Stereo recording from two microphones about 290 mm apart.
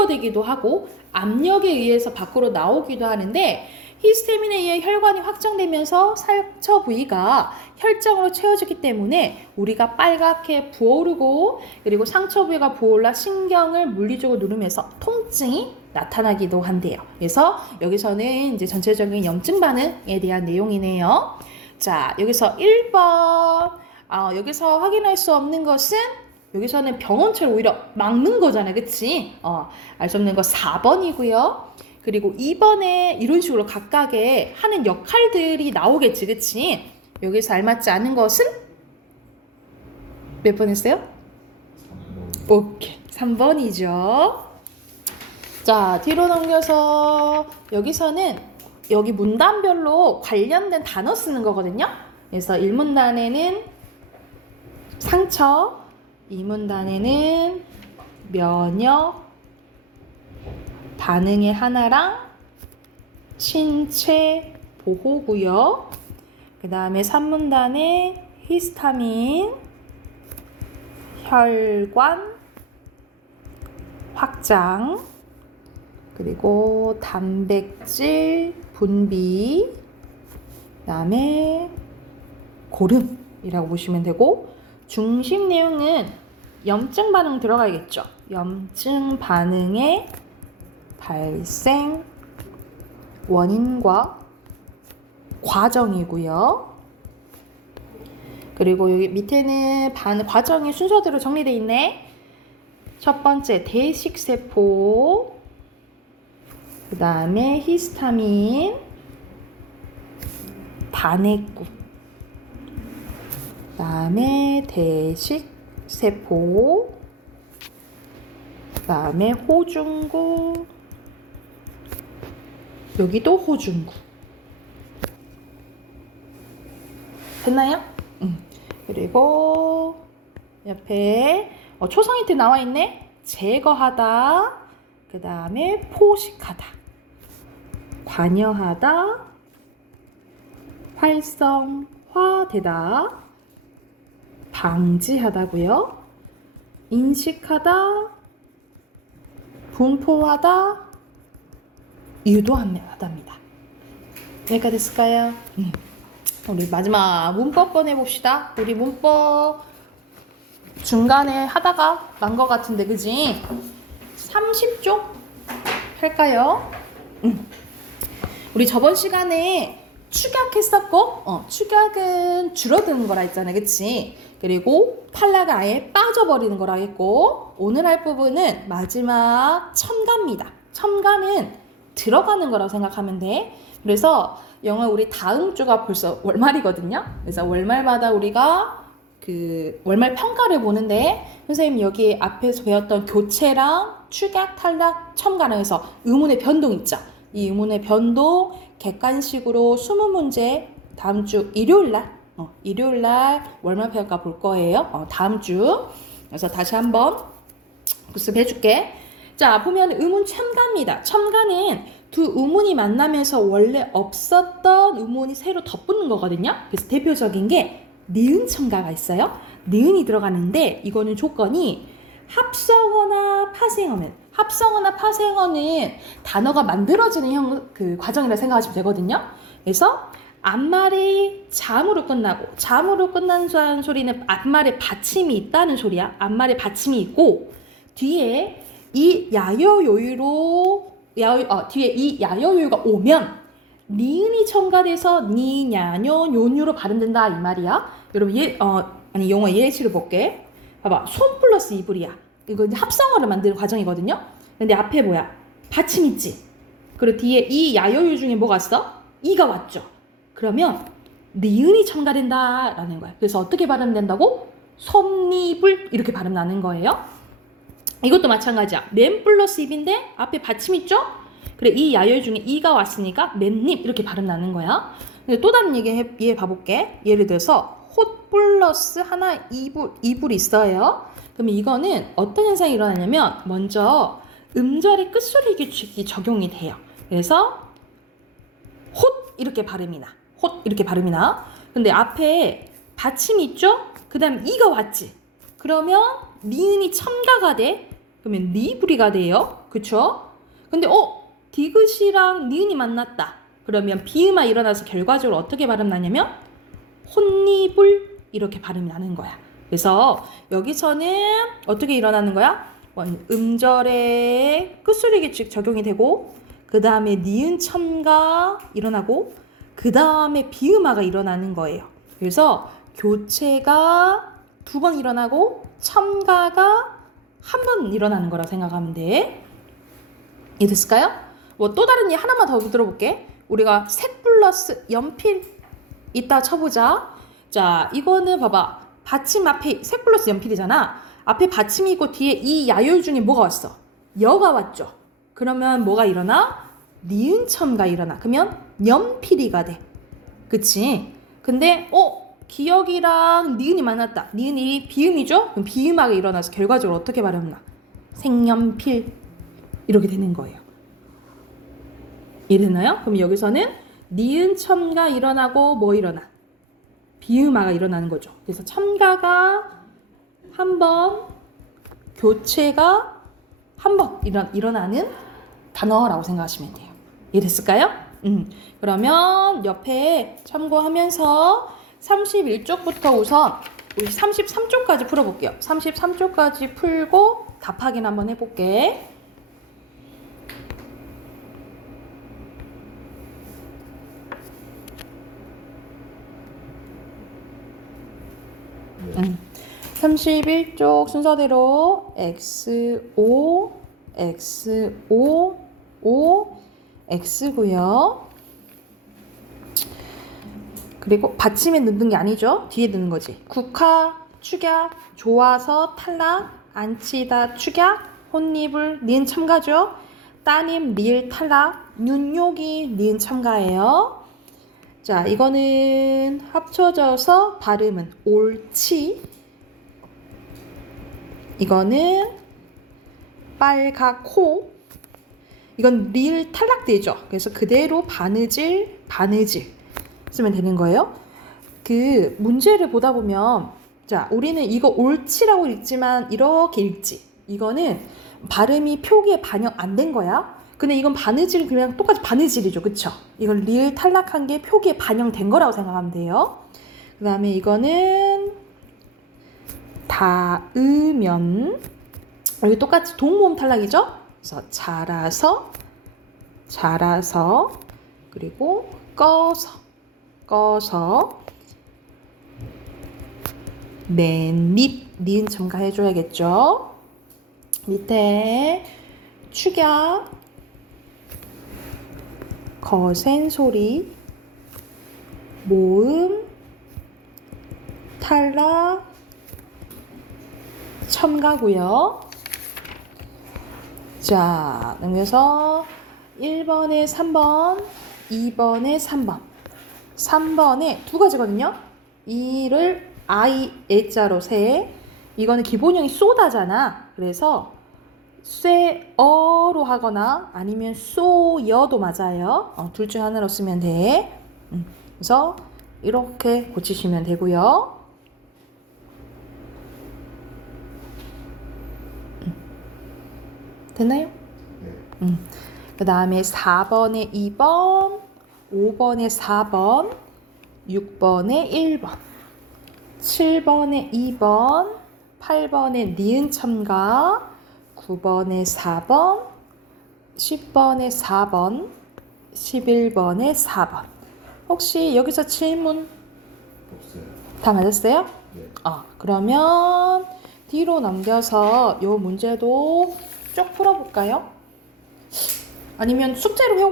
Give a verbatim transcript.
되기도 하고 압력에 의해서 밖으로 나오기도 하는데 히스태민에 의해 혈관이 확장되면서 상처 부위가 혈장으로 채워지기 때문에 우리가 빨갛게 부어오르고 그리고 상처 부위가 부어올라 신경을 물리적으로 누르면서 통증이 나타나기도 한대요. 그래서 여기서는 이제 전체적인 염증 반응에 대한 내용이네요. 자, 여기서 일 번 어, 여기서 확인할 수 없는 것은 여기서는 병원처럼 오히려 막는 거잖아요. 그치? 어, 알 수 없는 거 사 번이고요. 그리고 이 번에 이런 식으로 각각의 하는 역할들이 나오겠지. 그치? 여기서 알맞지 않은 것은 몇 번 했어요? 오케이. 삼 번이죠. 자, 뒤로 넘겨서 여기서는 여기 문단별로 관련된 단어 쓰는 거거든요. 그래서 일 문단에는 상처, 이 문단에는 면역, 반응의 하나랑 신체 보호구역, 그 다음에 삼 문단에 히스타민, 혈관, 확장, 그리고 단백질 분비, 그 다음에 고름이라고 보시면 되고, 중심 내용은 염증 반응 들어가야겠죠. 염증 반응의 발생 원인과 과정이고요. 그리고 여기 밑에는 반, 과정이 순서대로 정리되어 있네. 첫 번째 대식세포, 그 다음에 히스타민, 단핵구, 그 다음에 대식세포, 그 다음에 호중구, 여기도 호중구. 됐나요? 응. 그리고 옆에 어, 초성 힌트 나와 있네. 제거하다, 그 다음에 포식하다, 관여하다, 활성화되다, 방지하다고요. 인식하다, 분포하다, 유도하답니다. 여기까지 됐을까요? 음. 우리 마지막 문법 꺼내봅시다. 우리 문법 중간에 하다가 만 것 같은데, 그지? 삼십 쪽 할까요? 음. 우리 저번 시간에 축약했었고, 어, 축약은 줄어드는 거라 했잖아요. 그치? 그리고 탈락은 아예 빠져버리는 거라 했고, 오늘 할 부분은 마지막 첨가입니다. 첨가는 들어가는 거라고 생각하면 돼. 그래서 영어 우리 다음 주가 벌써 월말이거든요. 그래서 월말마다 우리가 그 월말 평가를 보는데, 선생님 여기 앞에서 배웠던 교체랑 축약, 탈락, 첨가랑 해서 의문의 변동 있죠. 이 의문의 변동 객관식으로 이십 문제 다음 주 일요일날 어, 일요일날 월말 평가 볼 거예요. 어, 다음 주. 그래서 다시 한번 복습해 줄게. 자, 보면 의문 첨가입니다. 첨가는 두 의문이 만나면서 원래 없었던 의문이 새로 덧붙는 거거든요. 그래서 대표적인 게 니은 첨가가 있어요. 니은이 들어가는데 이거는 조건이 합성어나 파생어면, 합성어나 파생어는 단어가 만들어지는 형, 그 과정이라 생각하시면 되거든요. 그래서 앞말이 잠으로 끝나고, 잠으로 끝난다는 소리는 앞말에 받침이 있다는 소리야. 앞말에 받침이 있고, 뒤에 이 야여요유로 야여, 어, 뒤에 이 야여요유가 오면 니은이 첨가돼서 니냐뇨 요뉴로 발음된다 이 말이야. 여러분 예, 어, 아니 영어 예시를 볼게. 봐봐, 손 플러스 이불이야. 이거 이제 합성어를 만드는 과정이거든요. 근데 앞에 뭐야? 받침 있지. 그리고 뒤에 이 야여유 중에 뭐가 있어? 이가 왔죠. 그러면 니은이 첨가된다 라는 거야. 그래서 어떻게 발음된다고? 솜니불 이렇게 발음 나는 거예요. 이것도 마찬가지야. 맨 플러스 입인데 앞에 받침 있죠? 그래, 이 야여유 중에 이가 왔으니까 맨님 이렇게 발음 나는 거야. 근데 또 다른 얘기 해, 얘 봐볼게. 예를 들어서 홑 플러스 하나 이불, 이불이 있어요. 그러면 이거는 어떤 현상이 일어나냐면 먼저 음절의 끝소리 규칙이 적용이 돼요. 그래서 홑 이렇게 발음이 나. 홑 이렇게 발음이 나. 근데 앞에 받침이 있죠? 그 다음 이가 왔지. 그러면 니은이 첨가가 돼. 그러면 니부리가 돼요. 그쵸? 근데 어? 디귿이랑 니은이 만났다. 그러면 비음아 일어나서 결과적으로 어떻게 발음 나냐면 혼니불 이렇게 발음이 나는 거야. 그래서 여기서는 어떻게 일어나는 거야? 음절에 끝소리 규칙 적용이 되고 그 다음에 니은 첨가 일어나고 그 다음에 비음아가 일어나는 거예요. 그래서 교체가 두 번 일어나고 첨가가 한 번 일어나는 거라 생각하면 돼. 이해됐을까요? 뭐 또 다른 예 하나만 더 들어볼게. 우리가 색 플러스 연필 이따 쳐보자. 자, 이거는 봐봐. 받침 앞에 색 플러스 연필이잖아. 앞에 받침이 있고 뒤에 이 야율 중에 뭐가 왔어? 여가 왔죠. 그러면 뭐가 일어나? 니은 첨가 일어나. 그러면 연필이가 돼. 그치? 근데 어? 기역이랑 니은이 만났다. 니은이 비음이죠? 그럼 비음하게 일어나서 결과적으로 어떻게 발음나? 색연필 이렇게 되는 거예요. 이해됐나요? 그럼 여기서는 니은 첨가 일어나고 뭐 일어나? 비음화가 일어나는 거죠. 그래서 첨가가 한 번, 교체가 한 번 일어, 일어나는 단어라고 생각하시면 돼요. 이해됐을까요? 음. 그러면 옆에 참고하면서 삼십일 쪽부터 우선 우리 삼십삼 쪽까지 풀어볼게요. 삼십삼 쪽까지 풀고 답 확인 한번 해볼게. 음. 삼십일 쪽 순서대로 엑스 오, 엑스 오, 오, X고요. 그리고 받침에 넣는 게 아니죠. 뒤에 넣는 거지. 국화, 축약, 좋아서 탈락, 안치다, 축약, 혼입을, 니은 첨가죠. 따님, 리을 탈락, 윤욕이, 니은 첨가예요. 자, 이거는 합쳐져서 발음은 옳지. 이거는 빨갛고. 이건 리을 탈락되죠. 그래서 그대로 바느질, 바느질 쓰면 되는 거예요. 그 문제를 보다 보면 자, 우리는 이거 옳지라고 읽지만 이렇게 읽지. 이거는 발음이 표기에 반영 안 된 거야. 근데 이건 바느질 그냥 똑같이 바느질이죠. 그쵸? 이건 리을 탈락한 게 표기에 반영된 거라고 생각하면 돼요. 그 다음에 이거는 닿으면 여기 똑같이 동모음 탈락이죠? 그래서 자라서 자라서 그리고 꺼서 꺼서 맨입 니은 첨가해줘야겠죠. 밑에 축약 거센 소리 모음 탈락 첨가고요. 자, 그래서 일 번에 삼 번, 이 번에 삼 번. 삼 번에 두 가지거든요. 이를 아이, 애자로 세. 이거는 기본형이 쏘다잖아. 그래서 쇠어로 하거나 아니면 쏘여도 맞아요. 어, 둘 중 하나로 쓰면 돼. 음, 그래서 이렇게 고치시면 되고요. 음. 됐나요? 네. 음. 그 다음에 사 번에 이 번, 오 번에 사 번, 육 번에 일 번, 칠 번에 이 번, 팔 번에 니은 첨가, 구 번에 사 번, 십 번에 사 번, 십일 번에 사 번. 혹시 여기서 질문? 없어요. 다 맞았어요? 네. 어, 그러면 뒤로 넘겨서 이 문제도 쭉 풀어볼까요? 아니면 숙제로 해볼까요?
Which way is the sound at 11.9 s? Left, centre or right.
Centre.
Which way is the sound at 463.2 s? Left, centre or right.
Centre.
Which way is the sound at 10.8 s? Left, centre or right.
Right.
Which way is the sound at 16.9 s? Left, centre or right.
Centre.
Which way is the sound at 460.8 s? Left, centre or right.
Centre.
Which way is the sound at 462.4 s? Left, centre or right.
Centre.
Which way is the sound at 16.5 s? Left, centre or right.
Right.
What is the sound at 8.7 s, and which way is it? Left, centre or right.
A woman's voice, right.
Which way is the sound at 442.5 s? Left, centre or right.
Centre.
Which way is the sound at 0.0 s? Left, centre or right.
Centre.